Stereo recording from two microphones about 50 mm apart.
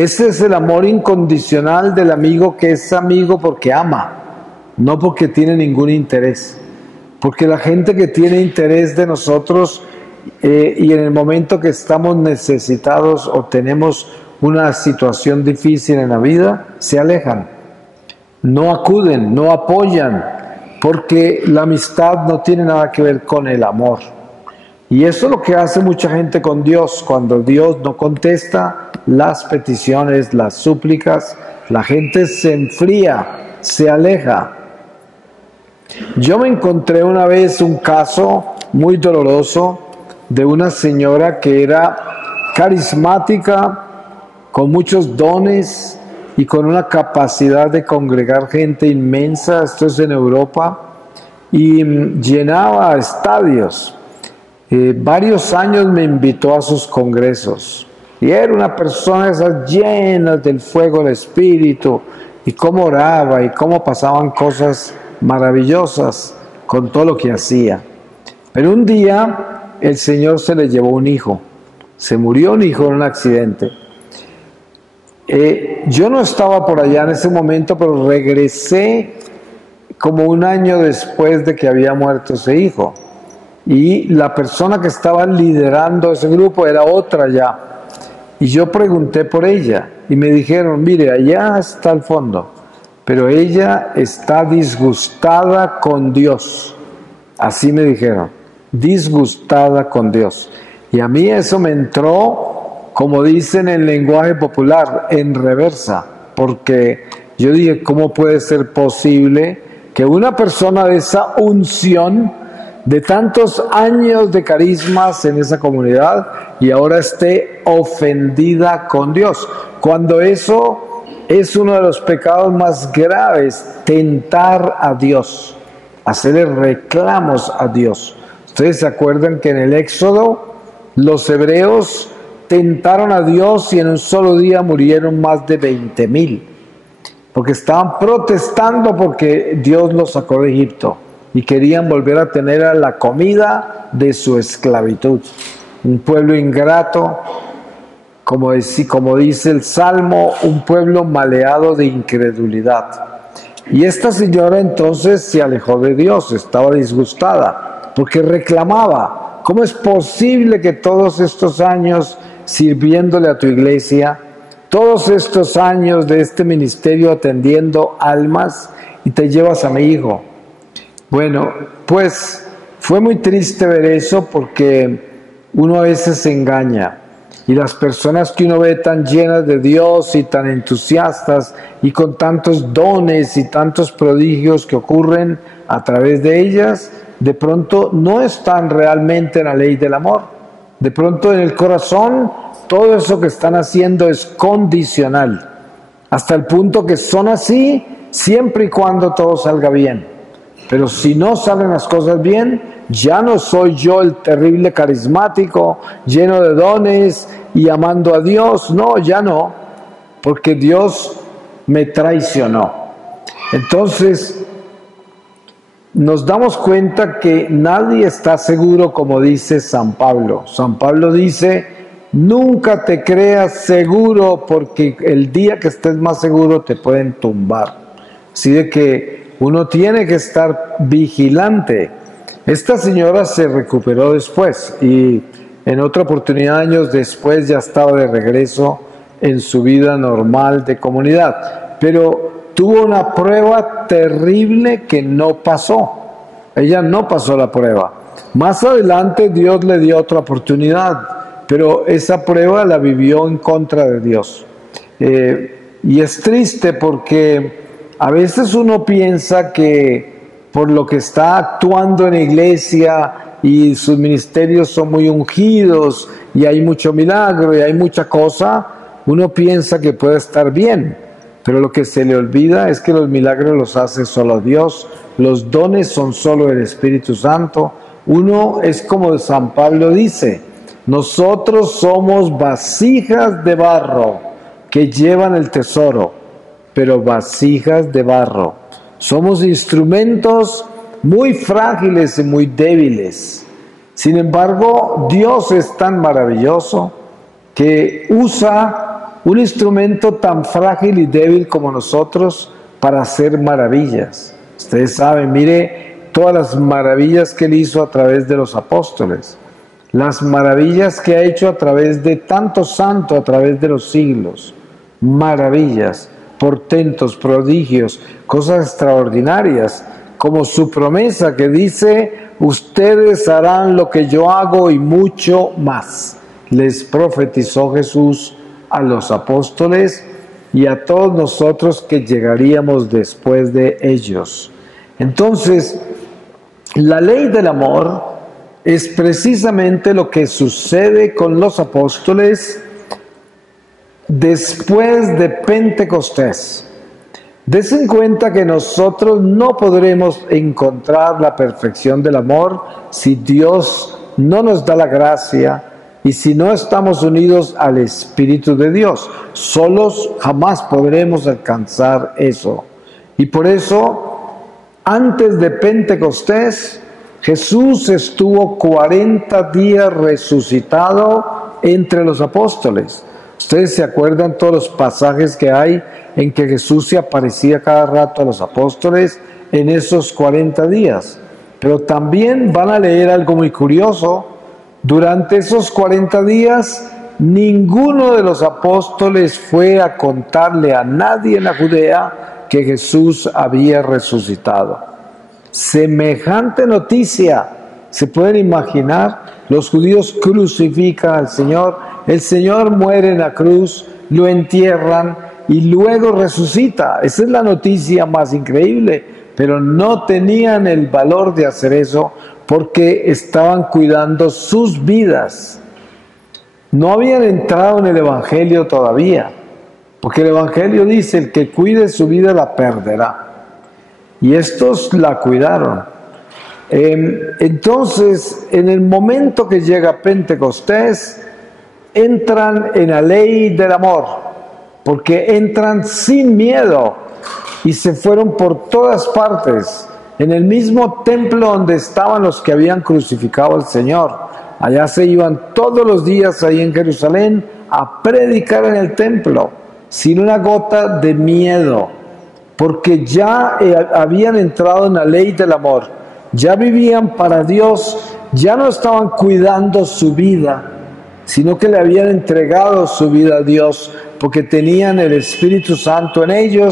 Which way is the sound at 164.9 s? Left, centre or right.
Left.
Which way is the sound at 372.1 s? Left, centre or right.
Left.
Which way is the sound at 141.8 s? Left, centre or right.
Centre.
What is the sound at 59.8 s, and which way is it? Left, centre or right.
Speech, left.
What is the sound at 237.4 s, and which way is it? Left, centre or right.
Speech, left.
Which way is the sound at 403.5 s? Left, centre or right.
Left.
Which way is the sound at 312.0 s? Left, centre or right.
Left.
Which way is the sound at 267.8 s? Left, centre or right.
Left.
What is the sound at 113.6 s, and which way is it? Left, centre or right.
Speech, left.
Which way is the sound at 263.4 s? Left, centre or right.
Left.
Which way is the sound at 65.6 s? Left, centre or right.
Left.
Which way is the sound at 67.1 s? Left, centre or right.
Left.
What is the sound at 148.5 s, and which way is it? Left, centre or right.
Speech, left.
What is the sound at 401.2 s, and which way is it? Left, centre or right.
Speech, centre.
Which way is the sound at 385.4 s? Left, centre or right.
Left.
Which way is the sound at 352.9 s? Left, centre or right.
Left.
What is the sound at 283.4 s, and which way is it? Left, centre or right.
A man's voice, centre.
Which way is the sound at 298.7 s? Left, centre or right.
Centre.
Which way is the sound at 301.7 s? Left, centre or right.
Left.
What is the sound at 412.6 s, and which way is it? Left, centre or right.
Speech, left.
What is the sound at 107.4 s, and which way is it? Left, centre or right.
Speech, left.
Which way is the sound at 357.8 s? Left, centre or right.
Left.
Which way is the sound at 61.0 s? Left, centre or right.
Left.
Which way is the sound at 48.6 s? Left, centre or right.
Left.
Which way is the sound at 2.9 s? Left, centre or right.
Centre.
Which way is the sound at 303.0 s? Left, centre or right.
Left.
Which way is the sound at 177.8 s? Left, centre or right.
Left.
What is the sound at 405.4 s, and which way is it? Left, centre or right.
A man's voice, left.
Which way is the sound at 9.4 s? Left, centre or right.
Left.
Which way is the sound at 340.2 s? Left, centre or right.
Left.